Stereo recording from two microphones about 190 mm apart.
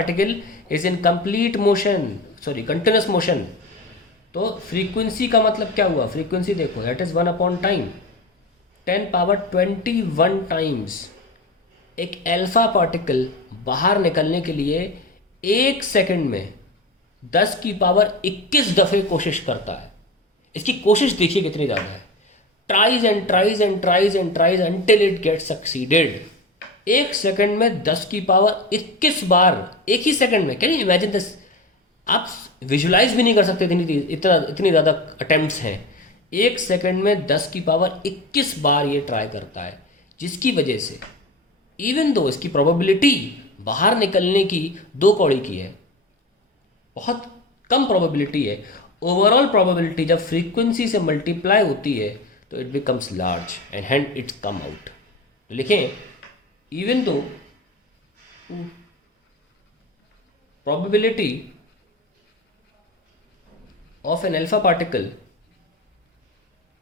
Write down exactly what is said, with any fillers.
particle is in complete motion, sorry continuous motion. तो frequency का मतलब क्या हुआ, फ्रीक्वेंसी देखो that is one upon time, ten power twenty one times एक अल्फा पार्टिकल बाहर निकलने के लिए एक सेकंड में दस की पावर इक्कीस दफ़े कोशिश करता है. इसकी कोशिश देखिए कितनी ज़्यादा है. Tries and tries and tries and tries until it get succeeded. एक सेकंड में दस की पावर इक्कीस बार एक ही सेकंड में. Can you imagine this? आप विजुलाइज भी नहीं कर सकते इतनी इतना इतनी ज़्यादा अटेम्प्ट्स हैं. एक सेकंड में दस की पावर इक्कीस बार ये ट्राई करता है, जिसकी वजह से इवन दो इसकी प्रोबेबिलिटी बाहर निकलने की दो कौड़ी की है, बहुत कम प्रोबेबिलिटी है. ओवरऑल प्रोबेबिलिटी जब फ्रीक्वेंसी से मल्टीप्लाई होती है तो it becomes large and hand it's come out. लिखें even though probability of an alpha particle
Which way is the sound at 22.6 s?
40° left (ahead or behind).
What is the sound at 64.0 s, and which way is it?
Speech, 45° left (ahead or behind).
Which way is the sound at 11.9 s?
45° left (ahead or behind).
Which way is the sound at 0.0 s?
50° left (ahead or behind).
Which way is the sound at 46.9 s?
45° left (ahead or behind).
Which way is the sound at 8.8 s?
50° left (ahead or behind).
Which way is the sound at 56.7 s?
55° left (ahead or behind).